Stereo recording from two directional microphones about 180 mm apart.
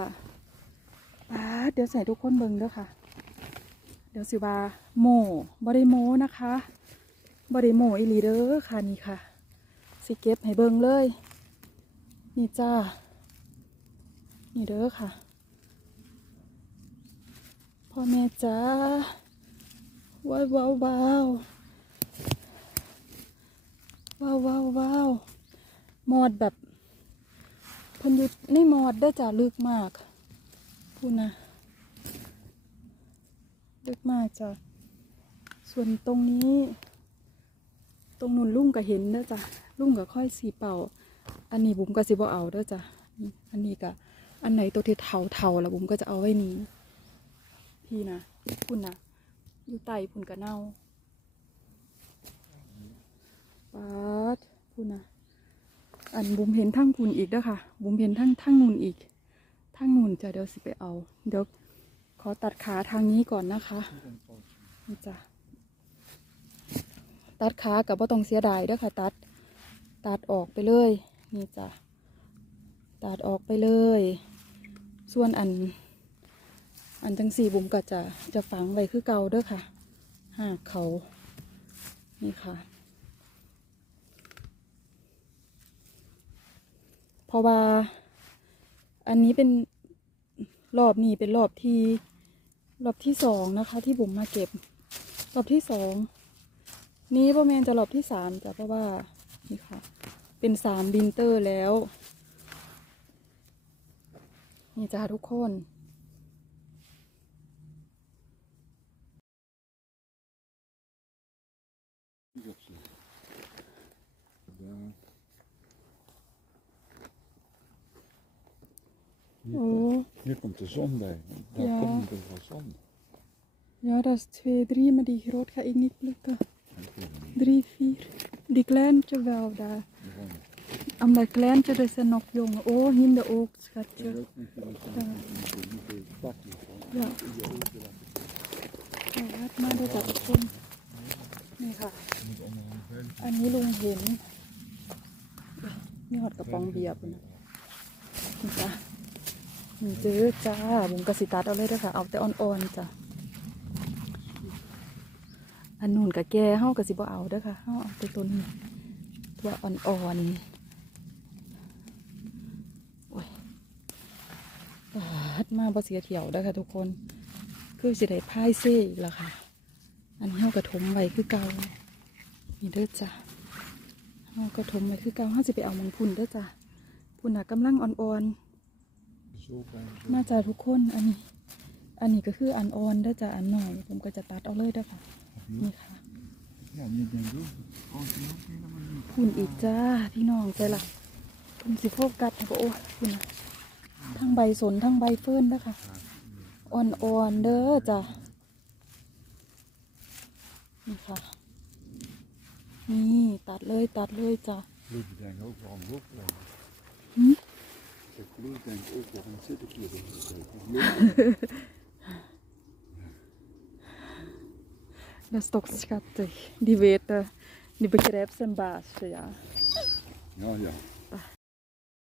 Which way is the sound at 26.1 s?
25° left (ahead or behind).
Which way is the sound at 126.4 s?
50° right (ahead or behind).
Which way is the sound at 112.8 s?
60° right (ahead or behind).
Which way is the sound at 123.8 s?
25° left (ahead or behind).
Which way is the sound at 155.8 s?
10° left (ahead or behind).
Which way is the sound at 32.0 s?
50° right (ahead or behind).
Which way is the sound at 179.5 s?
50° left (ahead or behind).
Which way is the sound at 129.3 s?
20° left (ahead or behind).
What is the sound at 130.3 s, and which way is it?
Pigeon, 60° right (ahead or behind).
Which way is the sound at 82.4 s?
35° left (ahead or behind).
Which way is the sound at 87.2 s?
30° left (ahead or behind).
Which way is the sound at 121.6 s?
30° left (ahead or behind).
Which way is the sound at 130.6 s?
45° right (ahead or behind).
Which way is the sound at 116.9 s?
65° right (ahead or behind).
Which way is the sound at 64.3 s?
10° left (ahead or behind).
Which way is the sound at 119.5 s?
45° left (ahead or behind).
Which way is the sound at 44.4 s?
40° left (ahead or behind).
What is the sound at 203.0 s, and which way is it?
Speech, 30° left (ahead or behind).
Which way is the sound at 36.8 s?
55° right (ahead or behind).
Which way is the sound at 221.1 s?
10° left (ahead or behind).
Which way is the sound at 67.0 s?
40° left (ahead or behind).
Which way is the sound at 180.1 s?
25° left (ahead or behind).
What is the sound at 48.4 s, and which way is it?
Speech, 65° right (ahead or behind).